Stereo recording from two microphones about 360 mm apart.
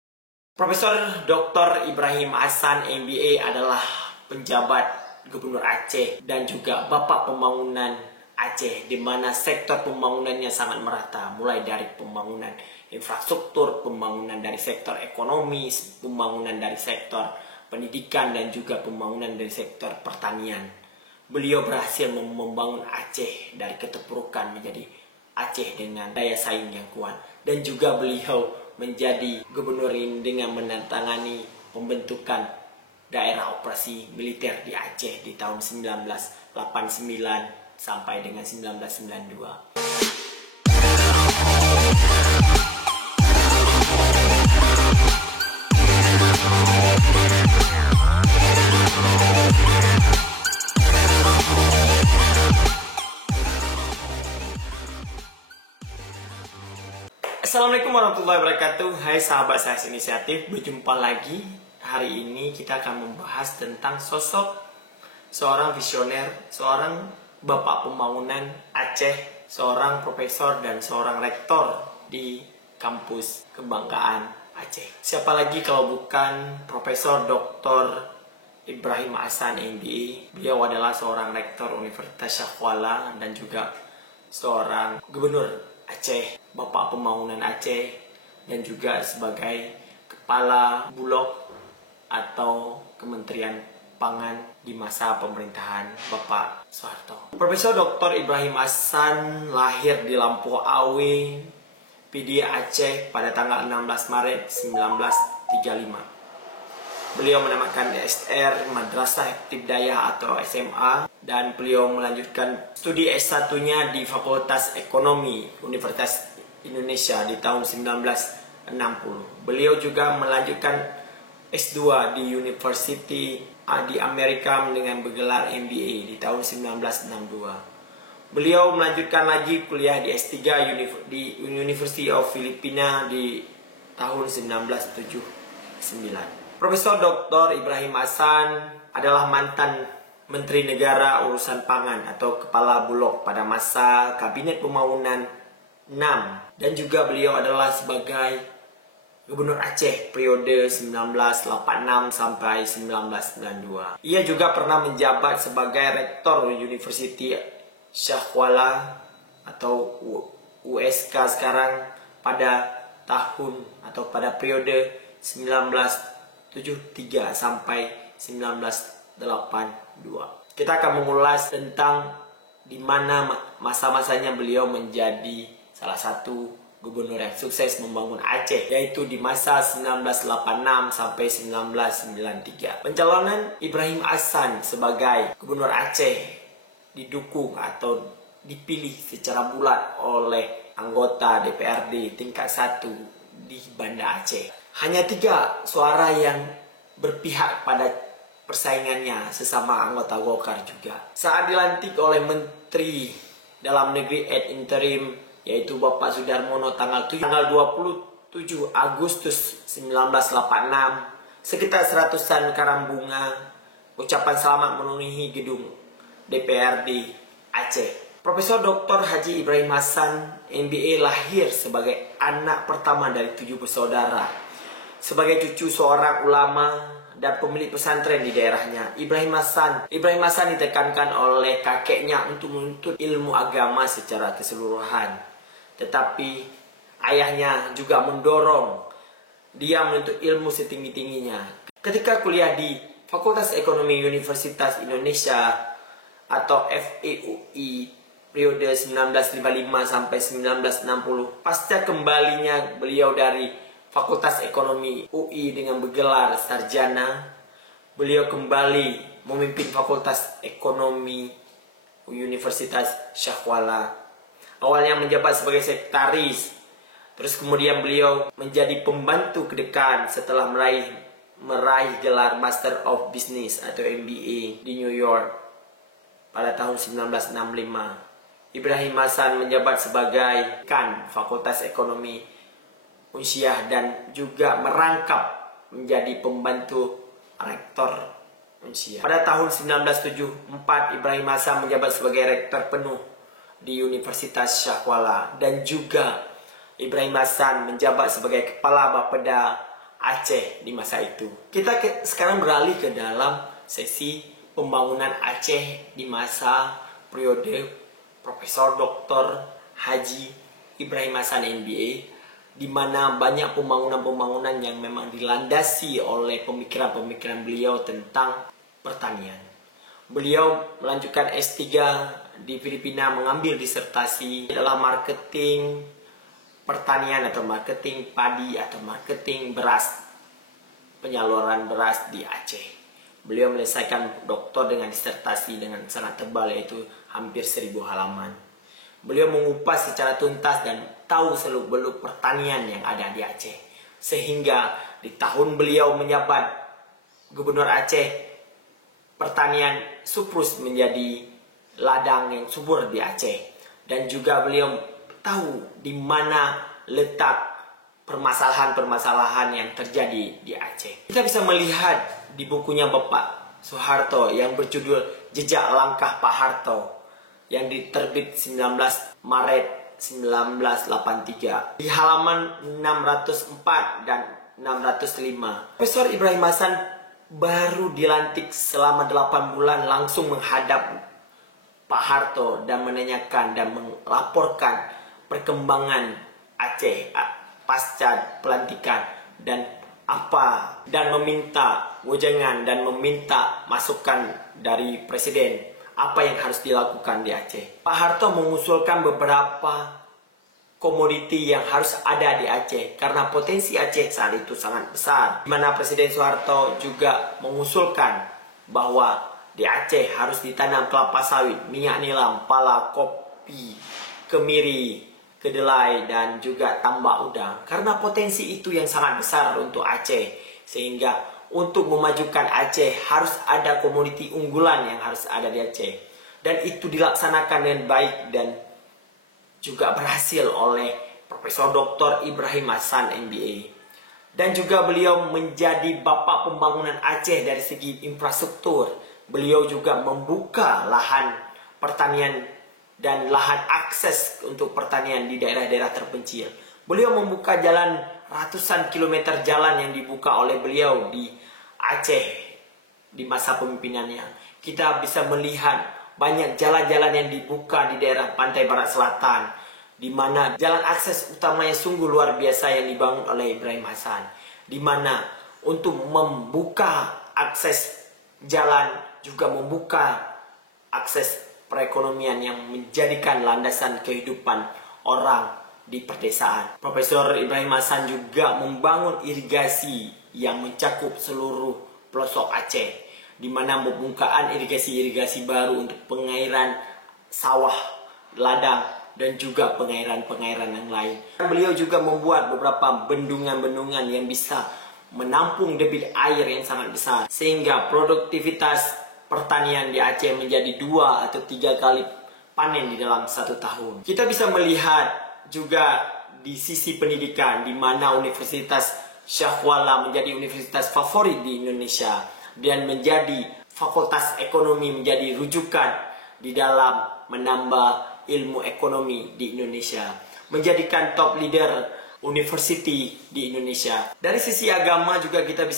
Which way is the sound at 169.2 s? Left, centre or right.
Centre.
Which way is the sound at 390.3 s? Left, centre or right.
Centre.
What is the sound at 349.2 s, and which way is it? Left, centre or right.
Speech, centre.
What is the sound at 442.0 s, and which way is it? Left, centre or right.
Speech, centre.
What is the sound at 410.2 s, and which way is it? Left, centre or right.
Speech, centre.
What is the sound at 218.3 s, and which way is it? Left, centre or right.
Speech, centre.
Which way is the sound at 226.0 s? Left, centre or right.
Centre.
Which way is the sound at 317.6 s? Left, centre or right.
Right.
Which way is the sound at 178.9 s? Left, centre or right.
Centre.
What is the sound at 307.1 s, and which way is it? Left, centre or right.
A man's voice, centre.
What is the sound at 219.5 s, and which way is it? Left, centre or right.
Speech, centre.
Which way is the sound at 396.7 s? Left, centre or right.
Centre.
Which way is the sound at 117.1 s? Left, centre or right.
Centre.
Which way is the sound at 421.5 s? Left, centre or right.
Centre.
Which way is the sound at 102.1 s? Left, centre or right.
Centre.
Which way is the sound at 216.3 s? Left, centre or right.
Centre.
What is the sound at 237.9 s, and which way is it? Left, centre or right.
Speech, centre.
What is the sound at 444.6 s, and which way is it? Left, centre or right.
Speech, centre.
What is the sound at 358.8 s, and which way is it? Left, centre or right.
Speech, centre.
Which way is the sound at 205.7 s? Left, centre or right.
Centre.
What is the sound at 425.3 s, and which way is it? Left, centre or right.
Speech, centre.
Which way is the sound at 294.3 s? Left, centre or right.
Centre.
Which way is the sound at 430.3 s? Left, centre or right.
Centre.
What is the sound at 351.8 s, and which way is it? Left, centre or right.
A man's voice, centre.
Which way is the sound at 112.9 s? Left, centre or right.
Centre.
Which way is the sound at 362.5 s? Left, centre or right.
Right.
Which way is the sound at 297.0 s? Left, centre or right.
Centre.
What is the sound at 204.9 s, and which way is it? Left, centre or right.
A man's voice, centre.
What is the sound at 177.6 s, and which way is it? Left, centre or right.
Speech, right.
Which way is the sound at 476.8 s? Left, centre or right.
Right.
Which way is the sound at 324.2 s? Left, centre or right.
Centre.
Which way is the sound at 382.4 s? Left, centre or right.
Centre.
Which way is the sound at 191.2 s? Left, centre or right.
Centre.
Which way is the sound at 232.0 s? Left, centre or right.
Centre.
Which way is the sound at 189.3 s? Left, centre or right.
Centre.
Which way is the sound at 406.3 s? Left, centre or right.
Centre.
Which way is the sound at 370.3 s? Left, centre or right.
Centre.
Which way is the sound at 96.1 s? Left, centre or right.
Right.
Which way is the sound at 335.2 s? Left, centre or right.
Centre.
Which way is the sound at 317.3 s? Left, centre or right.
Centre.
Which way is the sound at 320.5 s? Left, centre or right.
Centre.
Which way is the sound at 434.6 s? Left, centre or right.
Centre.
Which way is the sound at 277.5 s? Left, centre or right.
Centre.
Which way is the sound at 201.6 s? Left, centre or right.
Centre.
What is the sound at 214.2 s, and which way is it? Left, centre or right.
Speech, centre.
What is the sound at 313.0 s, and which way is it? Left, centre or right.
A man's voice, centre.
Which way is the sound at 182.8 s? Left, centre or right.
Centre.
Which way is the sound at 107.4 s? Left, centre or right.
Centre.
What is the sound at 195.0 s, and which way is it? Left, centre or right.
Speech, centre.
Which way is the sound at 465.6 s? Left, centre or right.
Right.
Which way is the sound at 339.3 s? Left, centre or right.
Centre.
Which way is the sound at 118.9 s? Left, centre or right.
Centre.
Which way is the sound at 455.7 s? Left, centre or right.
Centre.